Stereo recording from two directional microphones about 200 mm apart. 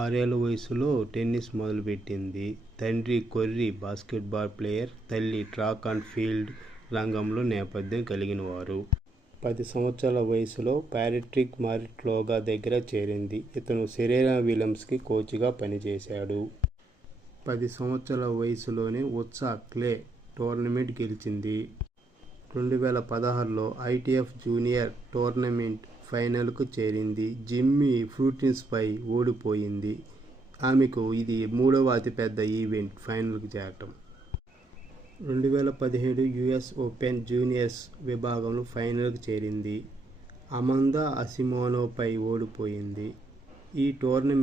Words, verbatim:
ఆరేళ్ల వయసులో టెన్నిస్ మొదలుపెట్టింది. తండ్రి కొర్రి బాస్కెట్బాల్ ప్లేయర్, తల్లి ట్రాక్ అండ్ ఫీల్డ్ రంగంలో నేపథ్యం కలిగిన వారు. పది సంవత్సరాల వయసులో ప్యాట్రిక్ మారిట్లోగా దగ్గర చేరింది. ఇతను సెరెనా విలియమ్స్కి కోచ్గా పనిచేశాడు. పది సంవత్సరాల వయసులోనే ఉత్సా క్లే టోర్నమెంట్ గెలిచింది. రెండు వేల పదహారులో ఐటీఎఫ్ జూనియర్ టోర్నమెంట్ ఫైనల్కు చేరింది. జిమ్మీ ఫ్రూటిన్స్పై ఓడిపోయింది. ఆమెకు ఇది మూడవ అతిపెద్ద ఈవెంట్ ఫైనల్కు చేరటం. రెండు వేల పదిహేడు యుఎస్ ఓపెన్ జూనియర్స్ విభాగంలో ఫైనల్కు చేరింది. అమాందా అసిమోనోపై ఓడిపోయింది. ఈ టోర్నమెంట్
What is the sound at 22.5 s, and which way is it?
Speech, 15° right (ahead or behind).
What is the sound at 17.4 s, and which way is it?
Speech, 15° right (ahead or behind).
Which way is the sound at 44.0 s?
15° right (ahead or behind).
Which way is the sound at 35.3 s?
20° right (ahead or behind).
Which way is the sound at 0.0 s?
Centre (ahead or behind).